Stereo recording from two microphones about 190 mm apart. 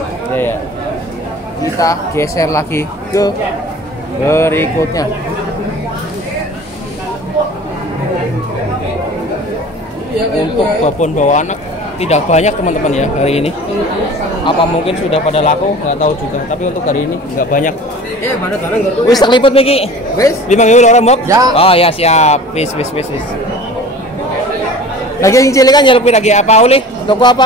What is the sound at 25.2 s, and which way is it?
A man's voice, 15° left (ahead or behind).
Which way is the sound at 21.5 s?
30° left (ahead or behind).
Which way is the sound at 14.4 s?
30° left (ahead or behind).